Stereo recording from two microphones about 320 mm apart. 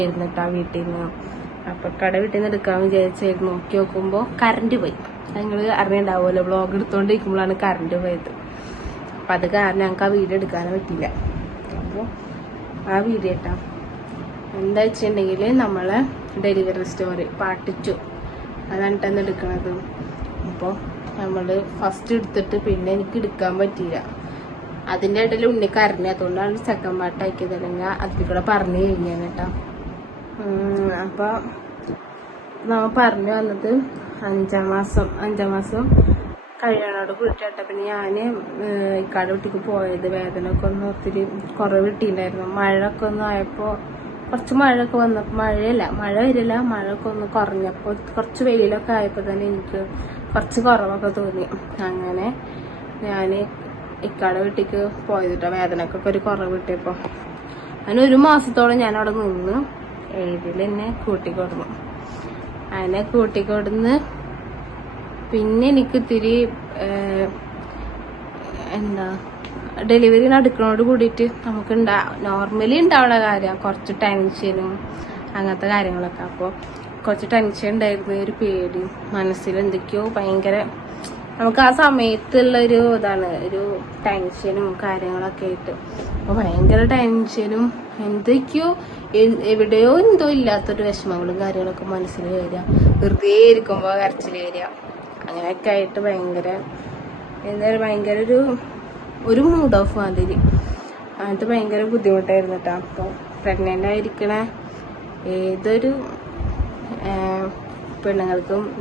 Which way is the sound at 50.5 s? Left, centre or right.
Centre.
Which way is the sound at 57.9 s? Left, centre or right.
Centre.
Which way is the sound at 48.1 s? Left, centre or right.
Centre.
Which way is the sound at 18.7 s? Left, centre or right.
Centre.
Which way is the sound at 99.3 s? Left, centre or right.
Centre.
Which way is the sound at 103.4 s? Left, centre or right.
Centre.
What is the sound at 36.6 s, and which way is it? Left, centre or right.
Speech, centre.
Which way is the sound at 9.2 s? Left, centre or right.
Centre.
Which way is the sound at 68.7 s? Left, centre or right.
Centre.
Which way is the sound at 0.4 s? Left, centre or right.
Centre.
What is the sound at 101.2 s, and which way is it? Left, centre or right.
A woman's voice, centre.